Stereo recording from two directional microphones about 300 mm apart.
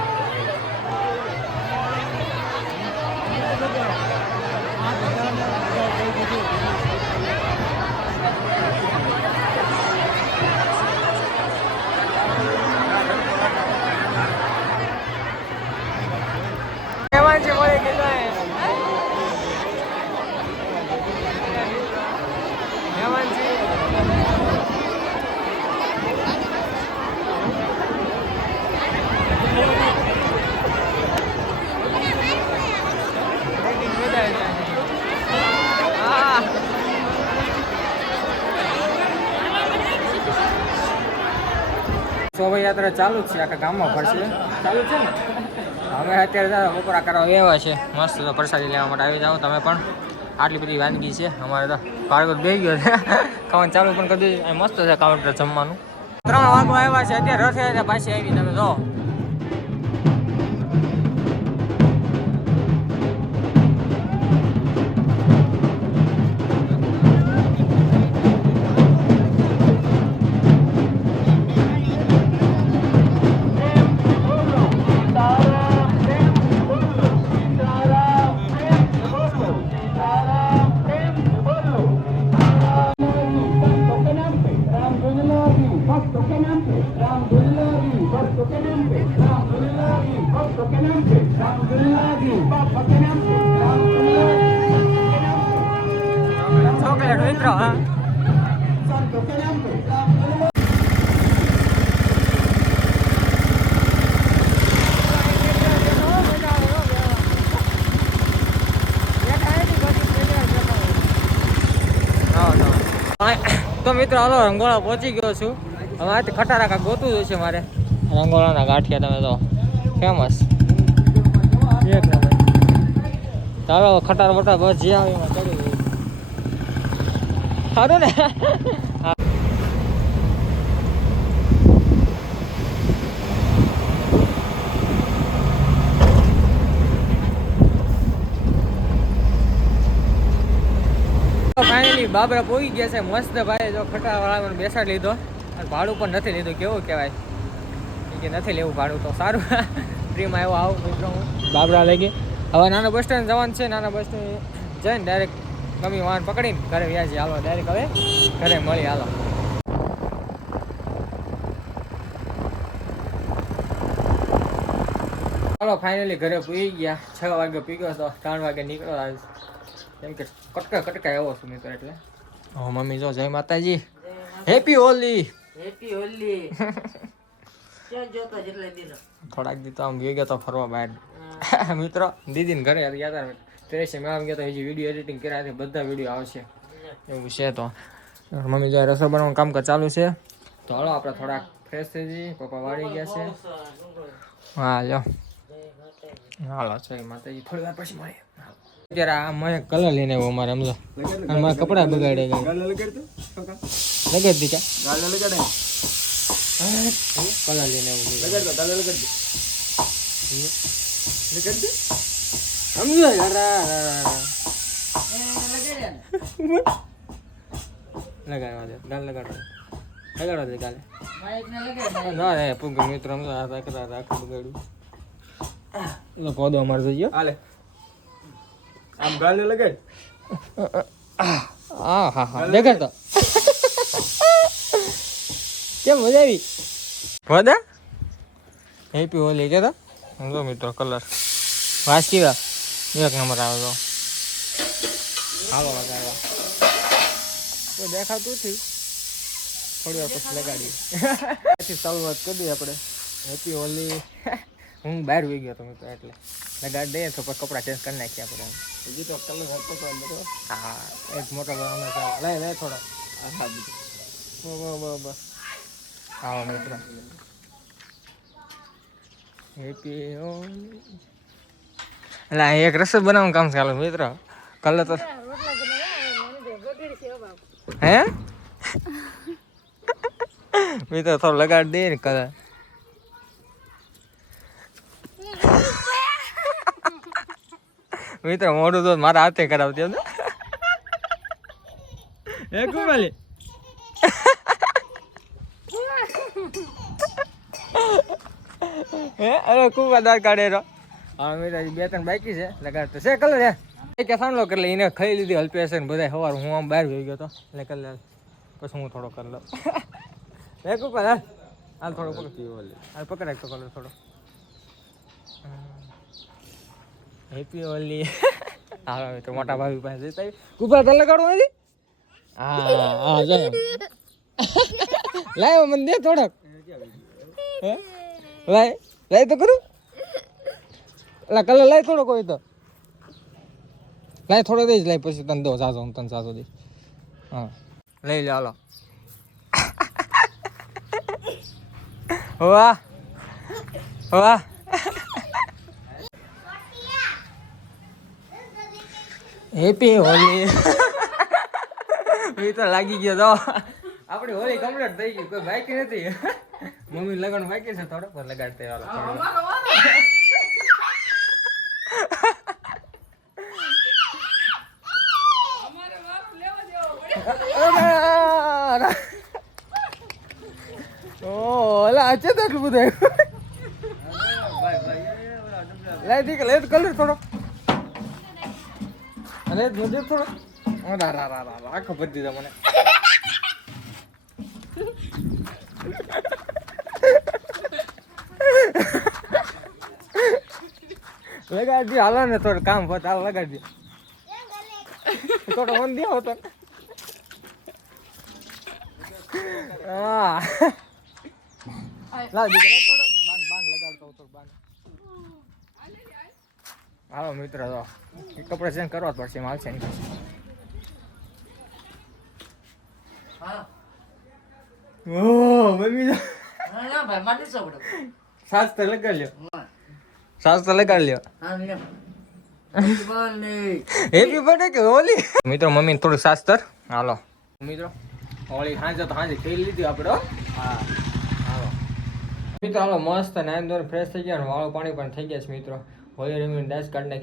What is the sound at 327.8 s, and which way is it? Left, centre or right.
Cat, centre.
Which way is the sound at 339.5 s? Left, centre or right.
Centre.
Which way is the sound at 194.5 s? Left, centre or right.
Centre.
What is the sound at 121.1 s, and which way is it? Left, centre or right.
Vehicle, centre.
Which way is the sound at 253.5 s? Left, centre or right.
Centre.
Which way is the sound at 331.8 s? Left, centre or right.
Centre.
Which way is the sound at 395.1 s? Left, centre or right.
Left.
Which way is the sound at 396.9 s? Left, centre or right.
Left.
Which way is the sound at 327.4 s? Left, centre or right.
Centre.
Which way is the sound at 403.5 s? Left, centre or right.
Centre.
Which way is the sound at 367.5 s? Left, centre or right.
Centre.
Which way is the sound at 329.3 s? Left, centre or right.
Right.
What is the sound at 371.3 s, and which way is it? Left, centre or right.
Speech, centre.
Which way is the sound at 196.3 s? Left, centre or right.
Centre.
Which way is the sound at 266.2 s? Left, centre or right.
Centre.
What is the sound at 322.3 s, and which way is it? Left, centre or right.
Speech, centre.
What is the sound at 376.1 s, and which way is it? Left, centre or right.
Speech, centre.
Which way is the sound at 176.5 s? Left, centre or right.
Centre.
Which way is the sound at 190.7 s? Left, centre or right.
Centre.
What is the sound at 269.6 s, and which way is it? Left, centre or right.
Speech, centre.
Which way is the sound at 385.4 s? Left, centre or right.
Centre.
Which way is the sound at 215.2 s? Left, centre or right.
Centre.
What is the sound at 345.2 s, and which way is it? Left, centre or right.
Honk, centre.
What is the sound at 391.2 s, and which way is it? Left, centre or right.
Speech, centre.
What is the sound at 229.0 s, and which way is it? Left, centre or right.
Speech, centre.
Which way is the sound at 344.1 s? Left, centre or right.
Centre.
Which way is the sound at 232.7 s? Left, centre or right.
Centre.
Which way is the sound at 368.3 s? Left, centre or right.
Centre.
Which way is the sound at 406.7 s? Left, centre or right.
Centre.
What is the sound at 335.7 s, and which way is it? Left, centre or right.
A man's voice, centre.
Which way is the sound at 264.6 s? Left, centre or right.
Centre.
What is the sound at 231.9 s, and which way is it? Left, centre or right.
Speech, centre.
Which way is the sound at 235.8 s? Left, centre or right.
Centre.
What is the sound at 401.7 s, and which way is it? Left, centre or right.
Dog, centre.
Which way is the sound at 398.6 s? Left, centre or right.
Left.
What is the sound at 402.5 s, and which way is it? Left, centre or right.
Speech, left.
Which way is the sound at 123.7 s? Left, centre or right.
Centre.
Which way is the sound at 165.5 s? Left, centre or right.
Centre.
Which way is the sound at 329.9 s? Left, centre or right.
Centre.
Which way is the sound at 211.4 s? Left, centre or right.
Centre.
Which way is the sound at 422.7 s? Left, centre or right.
Centre.